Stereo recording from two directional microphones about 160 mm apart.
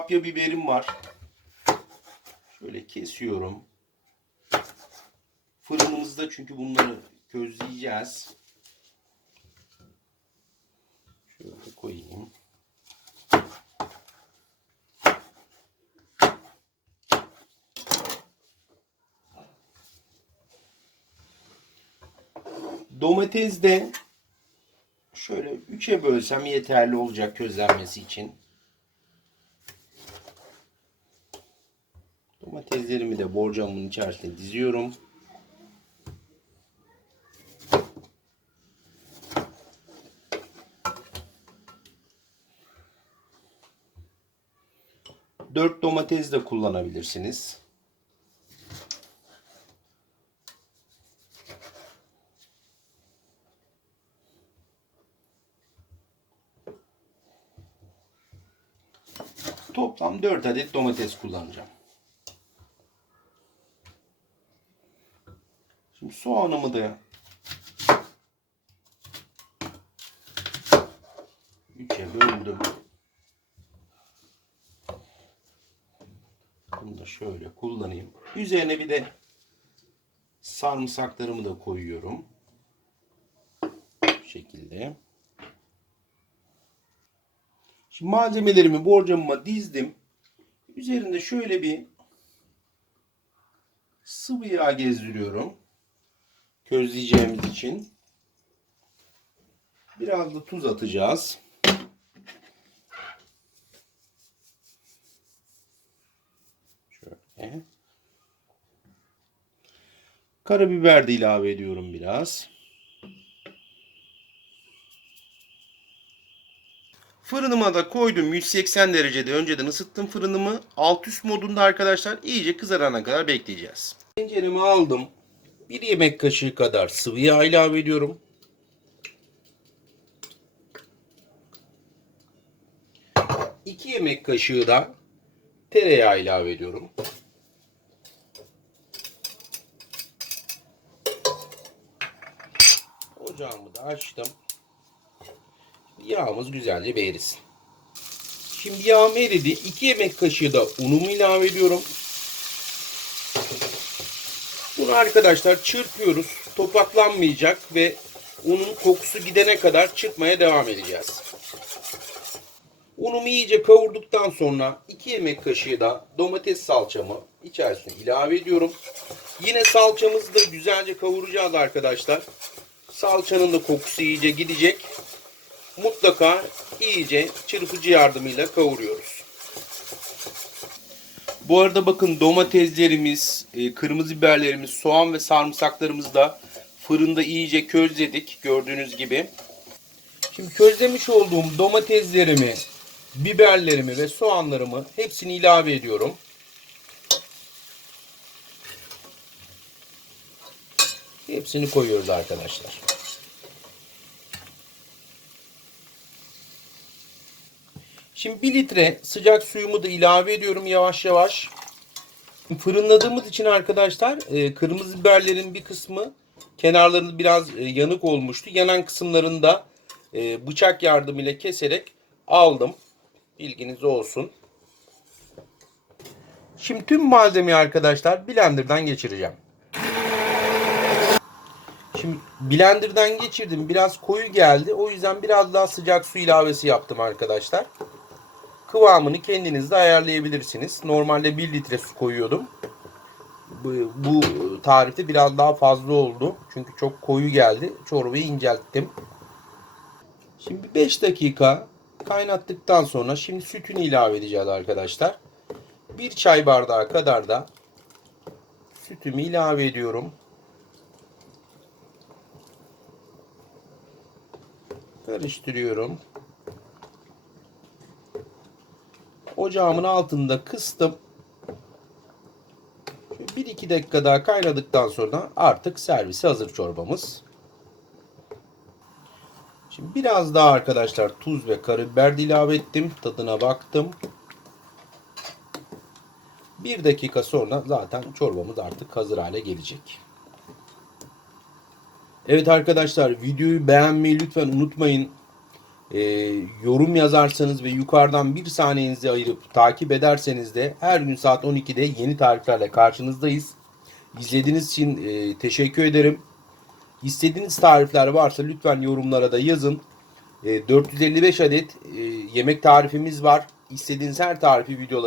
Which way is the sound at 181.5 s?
Centre (ahead or behind).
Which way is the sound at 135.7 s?
45° left (ahead or behind).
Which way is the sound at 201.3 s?
35° left (ahead or behind).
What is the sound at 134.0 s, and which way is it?
Speech, 70° left (ahead or behind).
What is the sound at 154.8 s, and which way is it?
Speech, 65° left (ahead or behind).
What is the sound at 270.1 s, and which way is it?
Speech, 25° left (ahead or behind).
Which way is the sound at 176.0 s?
55° left (ahead or behind).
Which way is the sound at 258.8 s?
20° left (ahead or behind).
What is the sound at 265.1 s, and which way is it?
Speech, 25° left (ahead or behind).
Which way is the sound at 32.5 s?
55° right (ahead or behind).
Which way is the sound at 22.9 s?
45° right (ahead or behind).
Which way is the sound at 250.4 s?
25° left (ahead or behind).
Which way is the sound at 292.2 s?
25° left (ahead or behind).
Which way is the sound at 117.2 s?
5° right (ahead or behind).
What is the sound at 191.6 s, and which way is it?
Speech, 35° left (ahead or behind).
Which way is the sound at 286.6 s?
25° left (ahead or behind).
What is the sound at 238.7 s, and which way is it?
Speech, 15° left (ahead or behind).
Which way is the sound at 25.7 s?
50° right (ahead or behind).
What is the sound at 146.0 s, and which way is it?
Speech, 40° left (ahead or behind).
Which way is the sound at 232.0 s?
20° left (ahead or behind).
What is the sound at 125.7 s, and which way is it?
Speech, 35° left (ahead or behind).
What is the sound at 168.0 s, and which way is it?
Speech, 65° left (ahead or behind).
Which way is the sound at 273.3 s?
25° left (ahead or behind).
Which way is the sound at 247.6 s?
15° left (ahead or behind).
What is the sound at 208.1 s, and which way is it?
Speech, 35° left (ahead or behind).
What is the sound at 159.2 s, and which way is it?
Speech, 50° left (ahead or behind).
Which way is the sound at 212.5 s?
35° left (ahead or behind).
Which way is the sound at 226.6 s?
10° left (ahead or behind).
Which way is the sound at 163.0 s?
45° left (ahead or behind).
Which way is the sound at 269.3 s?
30° left (ahead or behind).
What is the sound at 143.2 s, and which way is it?
Speech, 40° left (ahead or behind).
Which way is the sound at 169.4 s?
50° left (ahead or behind).